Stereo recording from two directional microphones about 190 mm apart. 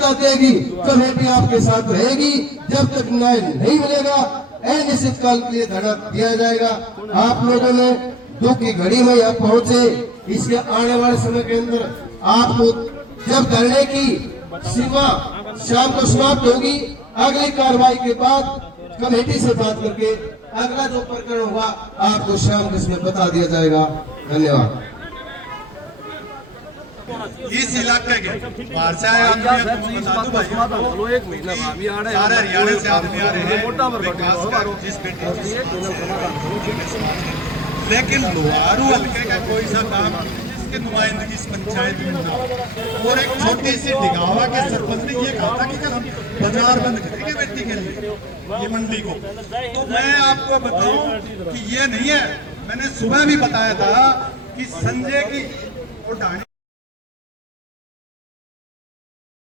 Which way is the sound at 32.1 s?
65° right (ahead or behind).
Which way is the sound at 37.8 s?
60° right (ahead or behind).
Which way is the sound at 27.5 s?
65° right (ahead or behind).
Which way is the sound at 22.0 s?
55° right (ahead or behind).